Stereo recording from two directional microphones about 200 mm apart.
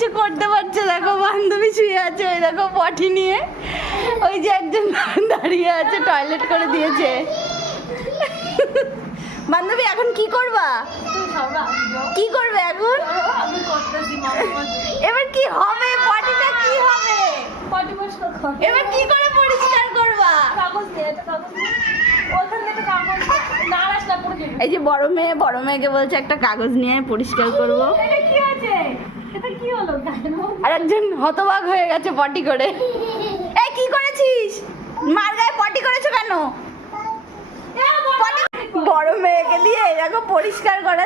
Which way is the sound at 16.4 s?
25° right (ahead or behind).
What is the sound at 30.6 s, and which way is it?
A woman's voice, 10° left (ahead or behind).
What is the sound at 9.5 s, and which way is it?
A woman's voice, 20° left (ahead or behind).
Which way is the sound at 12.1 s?
20° left (ahead or behind).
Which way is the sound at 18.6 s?
35° right (ahead or behind).